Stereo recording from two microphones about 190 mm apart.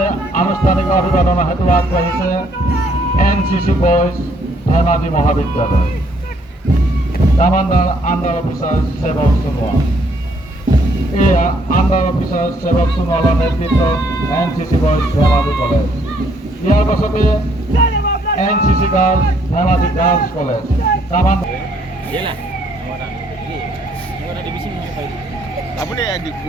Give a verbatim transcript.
আনুষ্ঠানিক অভিবাদন হেতু আগবাঢ়িছে N C C boys Dhemaji মহাবিদ্যালয় কামান্ডার আন্ডার অফিসার সেবক সোনোৱাল। এই আন্ডার অফিসার সেবক সোনোৱালৰ নেতৃত্বত N C C boys Dhemaji college, ইয়াৰ পাছতে N C C girls Dhemaji girls college commander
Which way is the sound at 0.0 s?
40° left (ahead or behind).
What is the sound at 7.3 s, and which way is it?
Music, 40° left (ahead or behind).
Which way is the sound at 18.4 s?
45° left (ahead or behind).